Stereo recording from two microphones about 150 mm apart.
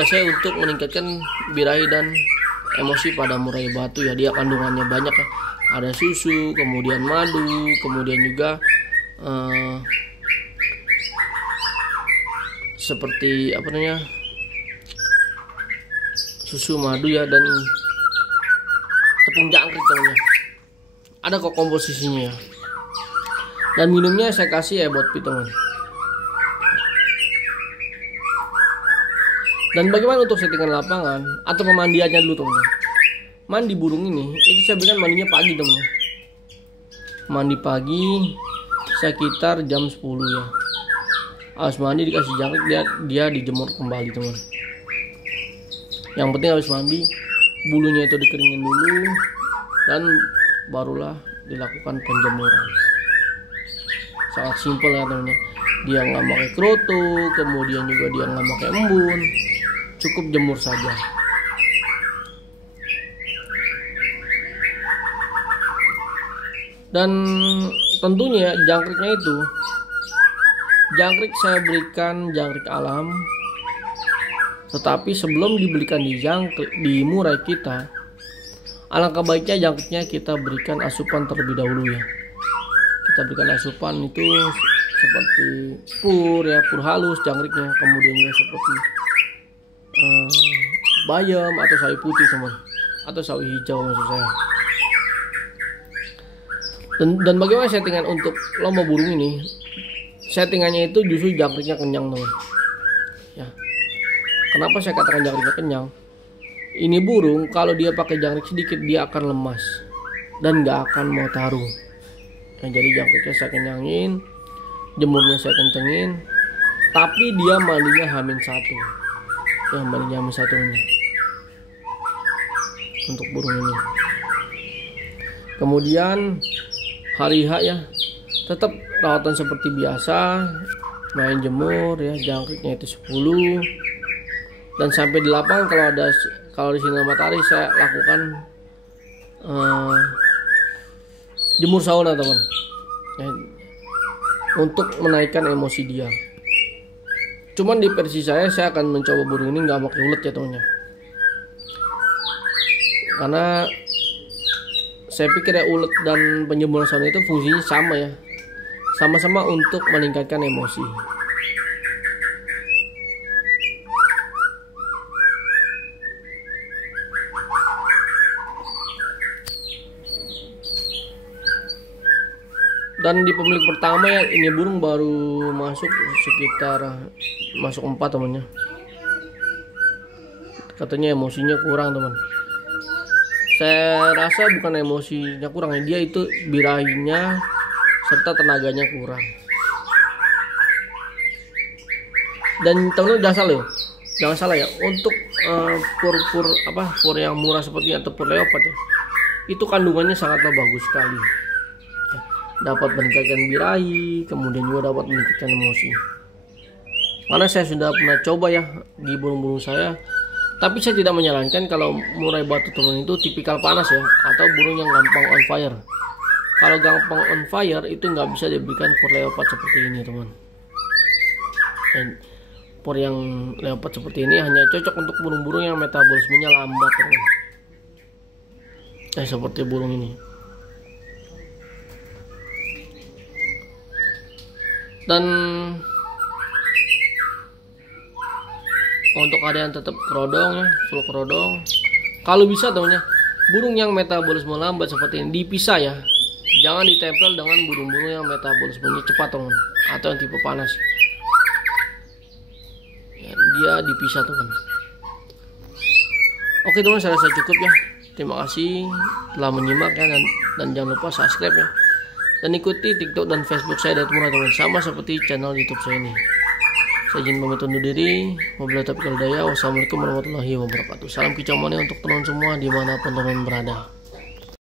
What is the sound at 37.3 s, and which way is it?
Speech, centre (ahead or behind).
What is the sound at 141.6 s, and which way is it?
Speech, centre (ahead or behind).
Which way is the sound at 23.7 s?
Centre (ahead or behind).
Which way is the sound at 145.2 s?
15° right (ahead or behind).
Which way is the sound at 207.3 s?
10° right (ahead or behind).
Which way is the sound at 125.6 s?
25° right (ahead or behind).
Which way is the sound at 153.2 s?
10° right (ahead or behind).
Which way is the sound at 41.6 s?
5° right (ahead or behind).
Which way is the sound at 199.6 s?
10° right (ahead or behind).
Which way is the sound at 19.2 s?
5° right (ahead or behind).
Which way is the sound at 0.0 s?
Centre (ahead or behind).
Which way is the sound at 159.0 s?
15° right (ahead or behind).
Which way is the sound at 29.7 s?
5° right (ahead or behind).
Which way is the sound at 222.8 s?
10° right (ahead or behind).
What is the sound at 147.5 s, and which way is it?
Speech, 10° right (ahead or behind).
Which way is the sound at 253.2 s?
5° left (ahead or behind).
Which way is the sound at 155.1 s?
10° right (ahead or behind).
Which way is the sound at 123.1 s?
10° right (ahead or behind).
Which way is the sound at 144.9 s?
30° right (ahead or behind).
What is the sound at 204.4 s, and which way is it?
Speech, 20° right (ahead or behind).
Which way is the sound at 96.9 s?
10° right (ahead or behind).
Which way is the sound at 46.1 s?
5° right (ahead or behind).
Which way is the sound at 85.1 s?
20° right (ahead or behind).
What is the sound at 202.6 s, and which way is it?
Speech, 5° right (ahead or behind).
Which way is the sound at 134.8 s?
10° right (ahead or behind).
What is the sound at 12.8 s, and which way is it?
Speech, 5° right (ahead or behind).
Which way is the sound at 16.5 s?
Centre (ahead or behind).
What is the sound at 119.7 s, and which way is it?
Speech, 10° right (ahead or behind).